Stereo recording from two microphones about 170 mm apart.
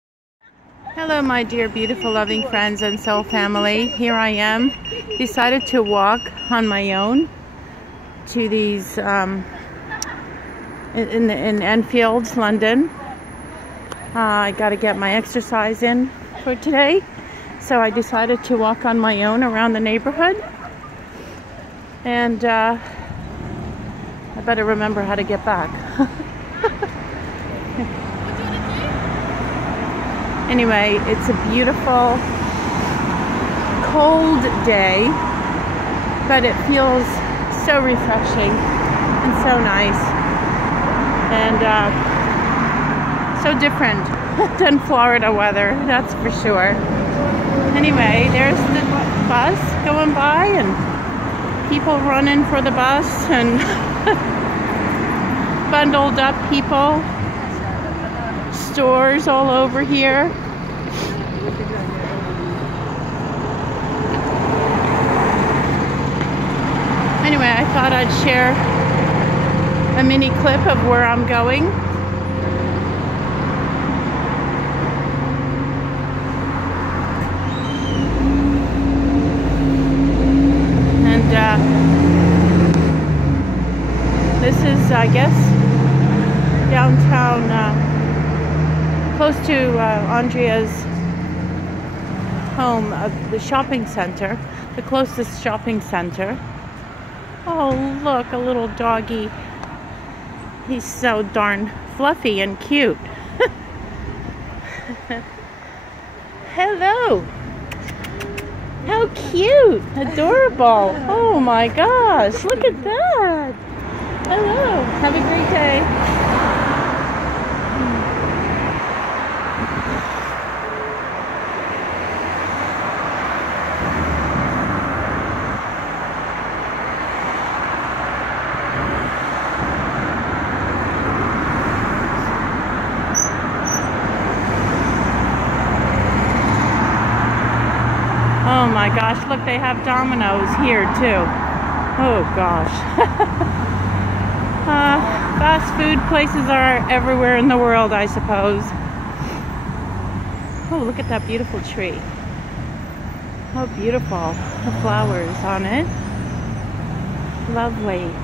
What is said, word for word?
Hello my dear beautiful loving friends and soul family. Here I am, decided to walk on my own to these um, in, in Enfield, London. Uh, I got to get my exercise in for today, so I decided to walk on my own around the neighborhood. And uh, I better remember how to get back. Anyway, it's a beautiful, cold day, but it feels so refreshing and so nice, and uh, so different than Florida weather, that's for sure. Anyway, there's the bus going by and people running for the bus and bundled up people. Stores all over here. Anyway, I thought I'd share a mini clip of where I'm going. And uh, this is, I guess, downtown, uh, close to uh, Andrea's home, uh, the shopping center, the closest shopping center. Oh, look, a little doggy. He's so darn fluffy and cute. Hello. How cute. Adorable. Oh my gosh, look at that. Hello. Have a great day. Oh my gosh, look, they have Domino's here too. Oh gosh. uh, fast food places are everywhere in the world, I suppose. Oh, look at that beautiful tree. How beautiful. The flowers on it. Lovely.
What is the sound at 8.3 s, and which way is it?
Speech, 15° left (ahead or behind).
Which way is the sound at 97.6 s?
Centre (ahead or behind).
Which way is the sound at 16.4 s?
25° left (ahead or behind).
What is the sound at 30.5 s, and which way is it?
Speech, 5° left (ahead or behind).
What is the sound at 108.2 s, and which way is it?
Speech, 5° left (ahead or behind).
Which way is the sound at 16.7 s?
10° left (ahead or behind).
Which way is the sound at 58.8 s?
15° right (ahead or behind).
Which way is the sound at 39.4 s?
15° left (ahead or behind).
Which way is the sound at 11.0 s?
10° left (ahead or behind).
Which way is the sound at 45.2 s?
10° left (ahead or behind).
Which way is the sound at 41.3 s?
Centre (ahead or behind).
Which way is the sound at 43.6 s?
10° left (ahead or behind).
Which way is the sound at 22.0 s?
Centre (ahead or behind).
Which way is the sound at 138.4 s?
Centre (ahead or behind).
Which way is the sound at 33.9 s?
15° left (ahead or behind).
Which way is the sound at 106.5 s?
Centre (ahead or behind).